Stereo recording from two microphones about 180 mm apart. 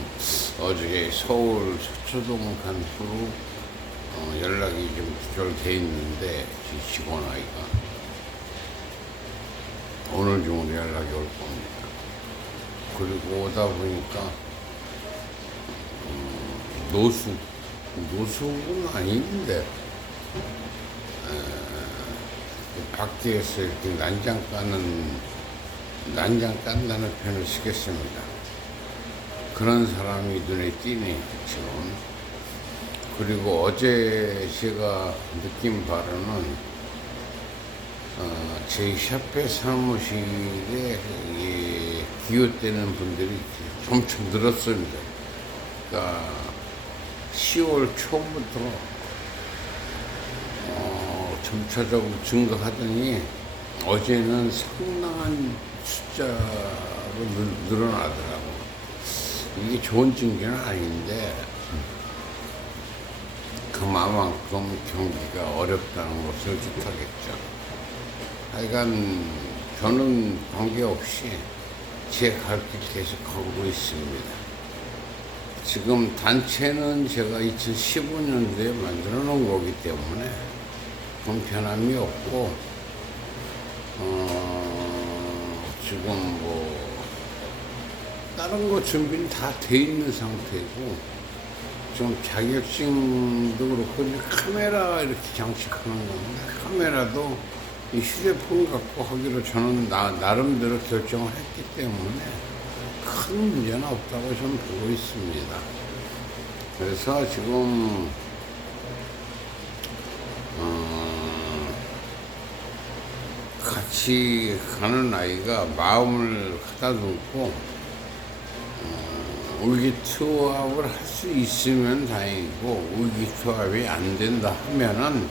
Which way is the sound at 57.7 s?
20° left (ahead or behind).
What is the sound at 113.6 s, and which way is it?
Speech, 15° left (ahead or behind).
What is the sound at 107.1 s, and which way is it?
Speech, 20° left (ahead or behind).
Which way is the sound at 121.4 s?
20° left (ahead or behind).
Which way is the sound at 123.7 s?
15° left (ahead or behind).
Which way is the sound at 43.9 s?
20° left (ahead or behind).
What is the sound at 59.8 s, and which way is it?
Speech, 20° left (ahead or behind).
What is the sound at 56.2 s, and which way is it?
Speech, 20° left (ahead or behind).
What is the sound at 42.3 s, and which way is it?
Speech, 20° left (ahead or behind).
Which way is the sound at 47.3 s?
20° left (ahead or behind).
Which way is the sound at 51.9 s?
20° left (ahead or behind).